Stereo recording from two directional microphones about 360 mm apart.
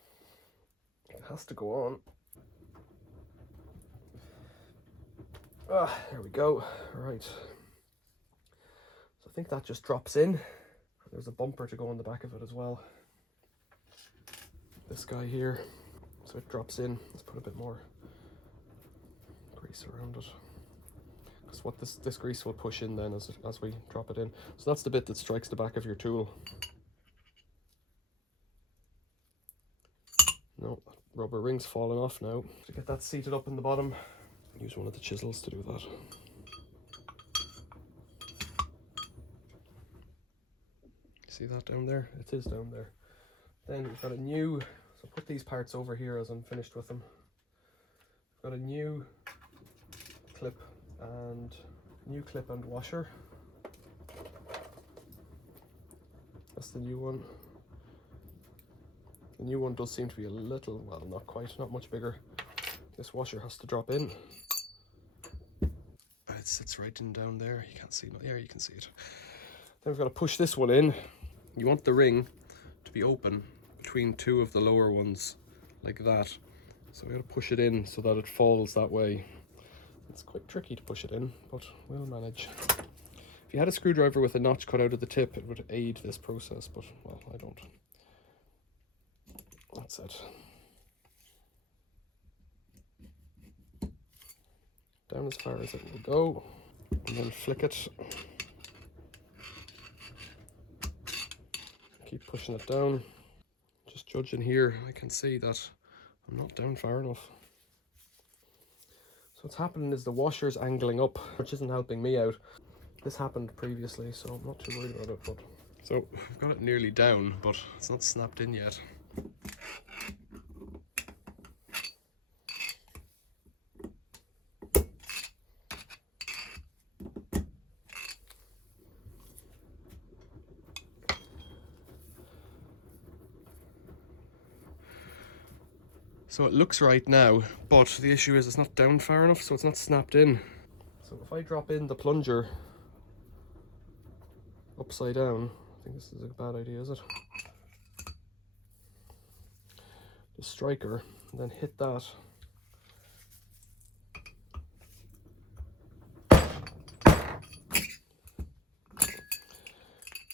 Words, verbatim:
It has to go on. Ah, there we go. Right. So I think that just drops in. There's a bumper to go on the back of it as well. This guy here. So it drops in. Let's put a bit more grease around it. Because what this, this grease will push in then as, it, as we drop it in. So that's the bit that strikes the back of your tool. No, rubber ring's falling off now. To get that seated up in the bottom, use one of the chisels to do that. See that down there? It is down there. Then we've got a new, so put these parts over here as I'm finished with them. We've got a new clip and new clip and washer. That's the new one. The new one does seem to be a little, well, not quite, not much bigger. This washer has to drop in. And it sits right in down there. You can't see it. There you can see it. Then we've got to push this one in. You want the ring to be open between two of the lower ones, like that. So we got to push it in so that it falls that way. It's quite tricky to push it in, but we'll manage. If you had a screwdriver with a notch cut out of the tip, it would aid this process, but, well, I don't. That's it. Down as far as it will go, and then flick it. Keep pushing it down. Just judging here, I can see that I'm not down far enough. So what's happening is the washer's angling up, which isn't helping me out. This happened previously, so I'm not too worried about it. But so I've got it nearly down, but it's not snapped in yet. So it looks right now, but the issue is it's not down far enough, so it's not snapped in. So if I drop in the plunger upside down, I think this is a bad idea, is it? The striker, and then hit that.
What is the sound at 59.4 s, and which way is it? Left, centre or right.
Speech, centre.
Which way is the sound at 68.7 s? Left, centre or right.
Left.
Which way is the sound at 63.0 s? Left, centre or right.
Centre.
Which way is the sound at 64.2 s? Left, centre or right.
Centre.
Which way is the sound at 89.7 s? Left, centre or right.
Centre.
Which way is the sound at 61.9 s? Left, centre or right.
Centre.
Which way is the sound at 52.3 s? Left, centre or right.
Centre.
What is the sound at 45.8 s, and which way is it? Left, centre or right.
Speech, centre.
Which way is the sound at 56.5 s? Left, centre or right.
Centre.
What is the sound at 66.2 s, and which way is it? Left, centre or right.
Speech, left.